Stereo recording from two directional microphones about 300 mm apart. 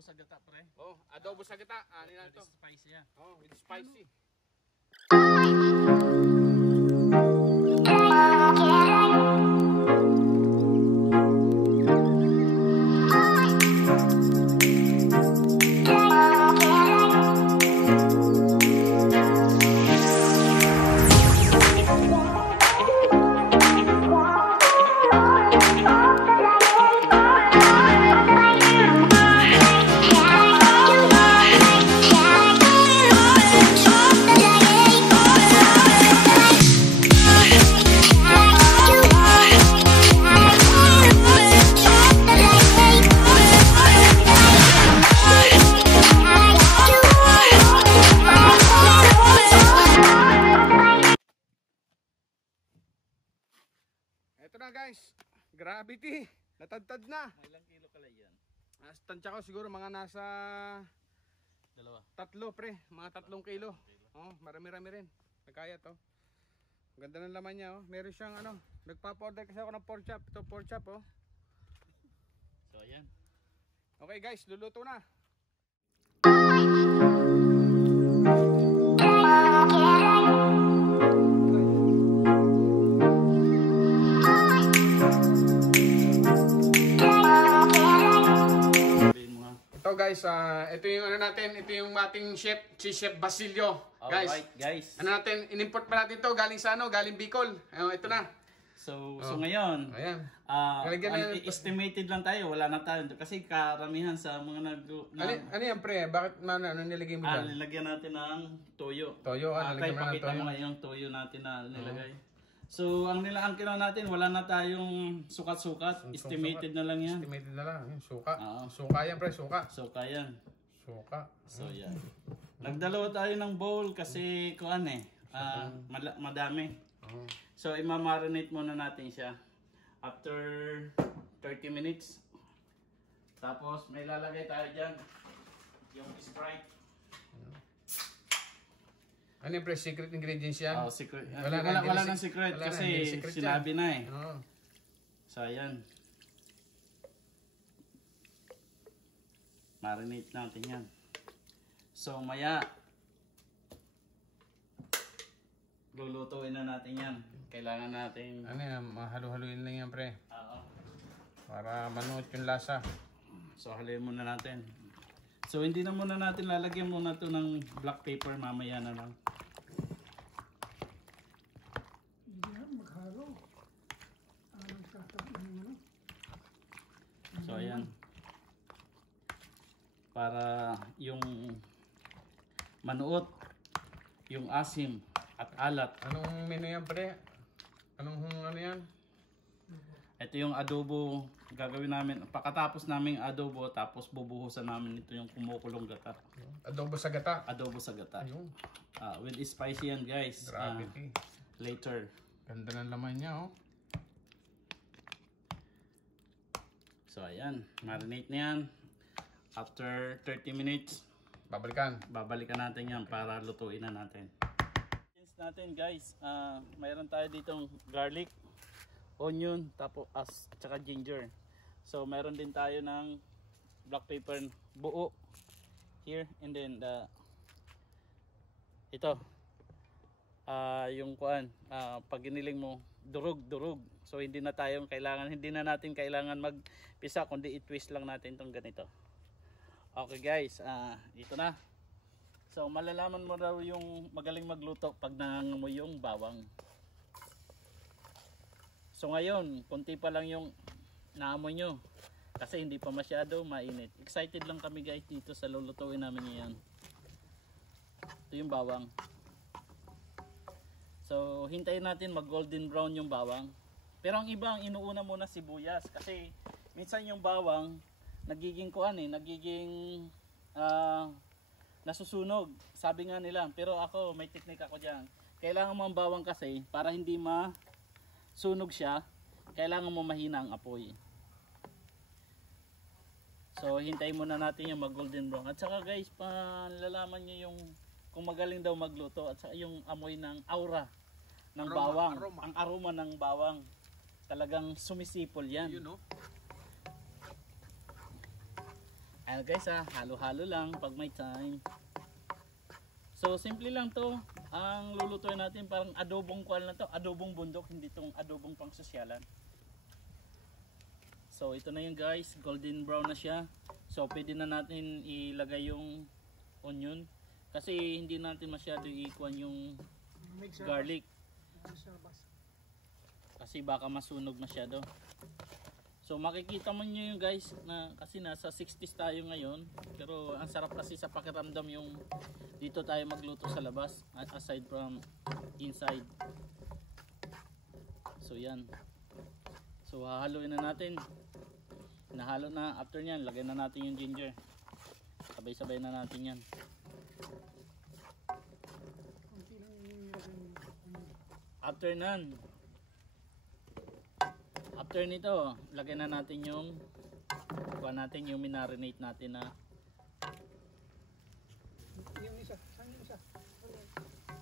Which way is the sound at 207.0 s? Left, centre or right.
Centre.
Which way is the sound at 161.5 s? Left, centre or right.
Centre.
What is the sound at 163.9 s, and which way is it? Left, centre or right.
Speech, centre.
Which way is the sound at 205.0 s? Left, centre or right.
Centre.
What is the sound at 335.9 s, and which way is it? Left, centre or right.
Stir, centre.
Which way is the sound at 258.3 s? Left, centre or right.
Centre.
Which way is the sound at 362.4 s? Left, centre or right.
Right.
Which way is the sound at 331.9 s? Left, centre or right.
Centre.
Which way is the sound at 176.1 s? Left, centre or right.
Centre.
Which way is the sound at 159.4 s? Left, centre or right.
Centre.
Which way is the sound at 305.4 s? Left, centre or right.
Centre.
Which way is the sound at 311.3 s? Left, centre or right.
Right.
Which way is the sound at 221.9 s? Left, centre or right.
Centre.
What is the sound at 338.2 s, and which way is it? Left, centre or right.
Speech, centre.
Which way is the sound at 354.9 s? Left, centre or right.
Centre.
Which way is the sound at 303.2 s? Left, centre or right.
Centre.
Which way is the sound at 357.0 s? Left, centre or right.
Centre.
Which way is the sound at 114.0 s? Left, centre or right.
Centre.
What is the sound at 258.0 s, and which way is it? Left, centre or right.
Stir, centre.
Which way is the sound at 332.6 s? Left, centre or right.
Centre.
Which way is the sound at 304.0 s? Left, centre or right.
Centre.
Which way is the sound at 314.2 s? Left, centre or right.
Right.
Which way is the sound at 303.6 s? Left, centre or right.
Centre.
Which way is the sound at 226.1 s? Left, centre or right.
Right.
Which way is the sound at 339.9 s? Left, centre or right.
Centre.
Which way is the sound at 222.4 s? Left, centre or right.
Right.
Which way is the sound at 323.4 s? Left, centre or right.
Right.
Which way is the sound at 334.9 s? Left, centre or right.
Centre.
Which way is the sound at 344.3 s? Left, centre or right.
Centre.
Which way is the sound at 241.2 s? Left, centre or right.
Right.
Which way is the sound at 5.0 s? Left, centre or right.
Centre.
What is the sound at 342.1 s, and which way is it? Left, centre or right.
Speech, centre.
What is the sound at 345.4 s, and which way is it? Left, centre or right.
Speech, centre.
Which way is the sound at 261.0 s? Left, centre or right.
Right.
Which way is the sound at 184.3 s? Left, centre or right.
Centre.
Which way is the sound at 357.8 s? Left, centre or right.
Right.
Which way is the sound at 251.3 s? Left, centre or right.
Right.